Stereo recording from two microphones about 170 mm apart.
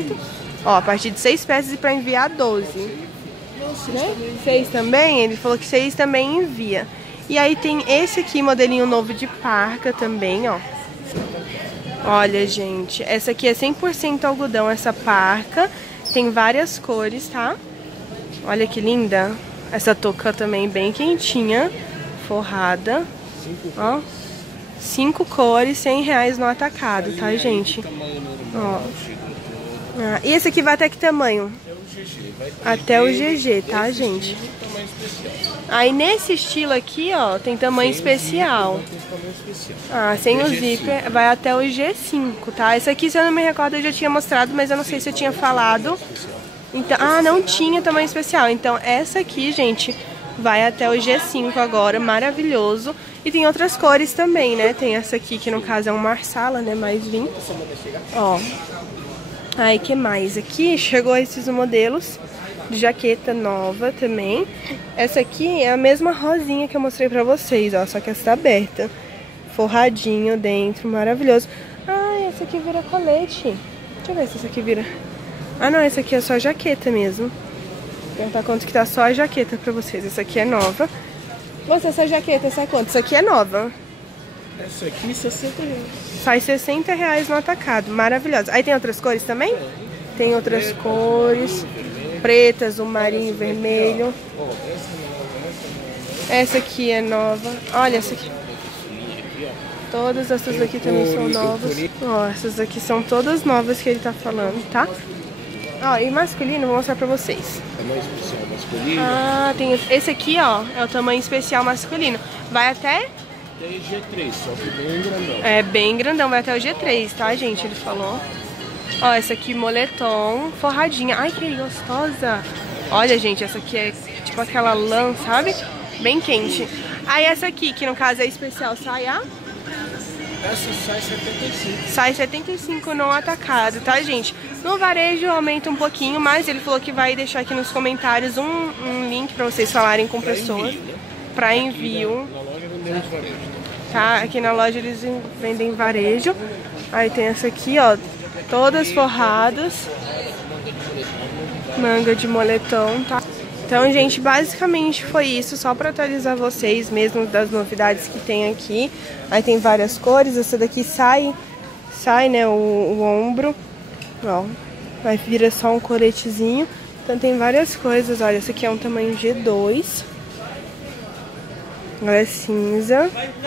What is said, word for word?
Ó, a partir de seis peças e pra enviar doze. Né? Seis também? Ele falou que seis também envia. E aí tem esse aqui, modelinho novo de parca também, ó. Olha, gente, essa aqui é cem por cento algodão, essa parca. Tem várias cores, tá? Olha que linda. Essa touca também bem quentinha, forrada. Ó, cinco cores, cem reais no atacado, tá, gente? Ó. Ah, e esse aqui vai até que tamanho? Até o G G, tá, gente? Aí nesse estilo aqui, ó, tem tamanho especial. Ah, sem o zíper, vai até o G cinco, tá? Esse aqui, se eu não me recordo, eu já tinha mostrado, mas eu não sei se eu tinha falado. Então, ah, não tinha tamanho especial. Então essa aqui, gente, vai até o G cinco agora, maravilhoso. E tem outras cores também, né? Tem essa aqui, que no caso é um marsala, né? Mais vinho. Ó. Aí, que mais? Aqui chegou esses modelos de jaqueta nova também. Essa aqui é a mesma rosinha que eu mostrei pra vocês, ó. Só que essa tá aberta. Forradinho dentro, maravilhoso. Ah, essa aqui vira colete. Deixa eu ver se essa aqui vira... Ah, não, essa aqui é só a jaqueta mesmo. Vou perguntar quanto que tá só a jaqueta pra vocês. Essa aqui é nova. Moça, essa jaqueta sai quanto? Essa aqui é nova. Essa aqui, sessenta reais. Sai sessenta reais no atacado. Maravilhosa. Aí tem outras cores também? É. Tem outras Preta, cores. Vermelho. Preta, azul marinho, vermelho. Ó, essa, essa aqui é nova. Olha essa aqui. Todas essas aqui também são novas. Ó, essas aqui são todas novas que ele tá falando, tá? Ó, e masculino, vou mostrar pra vocês. Tamanho especial masculino. Ah, tem esse aqui, ó, é o tamanho especial masculino. Vai até... Tem G três, só que bem grandão. É, bem grandão, vai até o G três, tá, gente? Ele falou. Ó, essa aqui, moletom, forradinha. Ai, que gostosa. Olha, gente, essa aqui é tipo aquela lã, sabe? Bem quente. Aí essa aqui, que no caso é especial, sai a... Essa sai setenta e cinco. Sai setenta e cinco no atacado, tá, gente? No varejo aumenta um pouquinho, mas ele falou que vai deixar aqui nos comentários um, um link pra vocês falarem com pra pessoas. Envio, né? Pra envio. Na, na loja vendemos varejo. Tá, aqui na loja eles vendem varejo. Aí tem essa aqui, ó. Todas forradas. Manga de moletom, tá? Então, gente, basicamente foi isso, só para atualizar vocês mesmo das novidades que tem aqui. Aí tem várias cores, essa daqui sai, sai, né, o, o ombro, ó, vai virar só um coletezinho. Então tem várias coisas, olha, essa aqui é um tamanho G dois, ela é cinza.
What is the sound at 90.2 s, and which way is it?
Speech, 20° left (ahead or behind).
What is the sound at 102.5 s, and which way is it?
Speech, centre (ahead or behind).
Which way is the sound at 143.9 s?
Centre (ahead or behind).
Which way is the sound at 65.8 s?
5° left (ahead or behind).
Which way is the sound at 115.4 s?
10° left (ahead or behind).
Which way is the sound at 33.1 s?
15° left (ahead or behind).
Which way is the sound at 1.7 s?
20° left (ahead or behind).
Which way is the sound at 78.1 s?
20° left (ahead or behind).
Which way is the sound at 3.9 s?
30° left (ahead or behind).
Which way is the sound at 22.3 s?
5° left (ahead or behind).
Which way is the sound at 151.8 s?
10° left (ahead or behind).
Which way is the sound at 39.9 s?
15° left (ahead or behind).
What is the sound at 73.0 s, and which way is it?
A woman's voice, 25° right (ahead or behind).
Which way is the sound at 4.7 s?
20° left (ahead or behind).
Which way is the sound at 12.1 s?
Centre (ahead or behind).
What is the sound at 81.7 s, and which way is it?
Speech, 40° left (ahead or behind).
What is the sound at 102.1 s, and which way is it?
Speech, 15° left (ahead or behind).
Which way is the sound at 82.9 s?
20° left (ahead or behind).